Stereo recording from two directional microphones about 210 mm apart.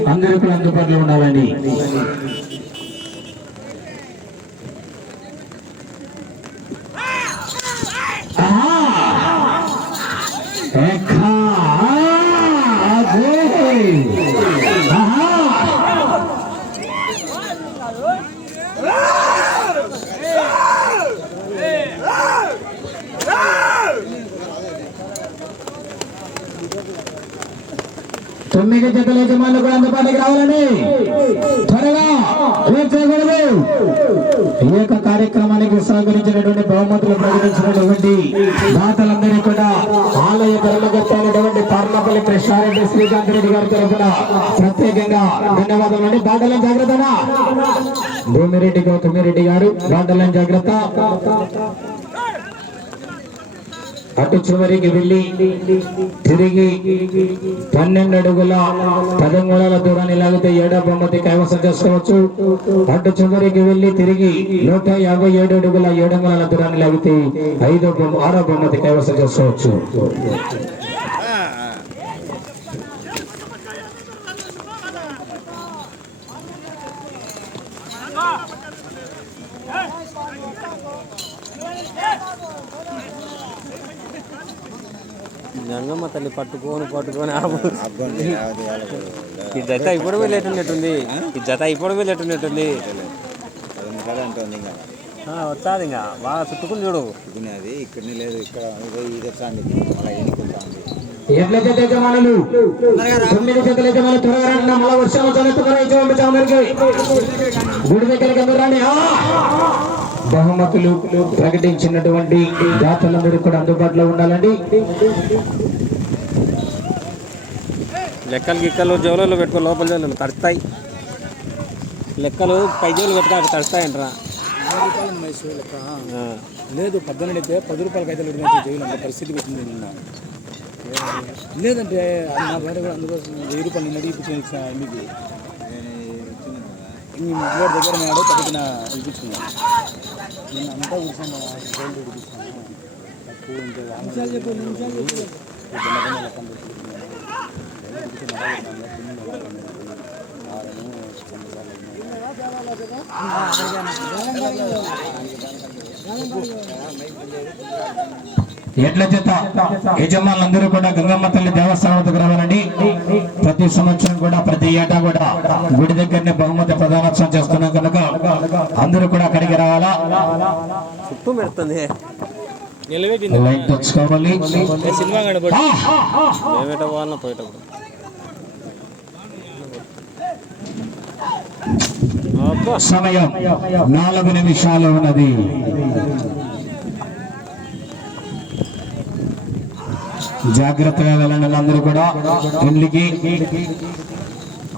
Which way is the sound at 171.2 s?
15° right (ahead or behind).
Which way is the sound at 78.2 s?
5° left (ahead or behind).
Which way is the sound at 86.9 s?
10° right (ahead or behind).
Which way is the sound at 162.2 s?
55° left (ahead or behind).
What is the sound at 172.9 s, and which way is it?
Speech, 30° right (ahead or behind).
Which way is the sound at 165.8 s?
20° left (ahead or behind).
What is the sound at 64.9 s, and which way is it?
A man's voice, 50° left (ahead or behind).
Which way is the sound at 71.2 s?
45° right (ahead or behind).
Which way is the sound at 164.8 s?
40° left (ahead or behind).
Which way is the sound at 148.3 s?
5° right (ahead or behind).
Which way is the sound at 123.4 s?
15° left (ahead or behind).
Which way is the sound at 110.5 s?
45° left (ahead or behind).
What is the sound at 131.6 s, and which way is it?
A man's voice, 45° left (ahead or behind).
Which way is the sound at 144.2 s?
45° left (ahead or behind).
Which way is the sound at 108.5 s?
45° left (ahead or behind).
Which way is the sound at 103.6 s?
50° left (ahead or behind).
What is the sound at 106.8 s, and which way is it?
Speech, 5° left (ahead or behind).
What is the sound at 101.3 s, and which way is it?
A man's voice, 50° left (ahead or behind).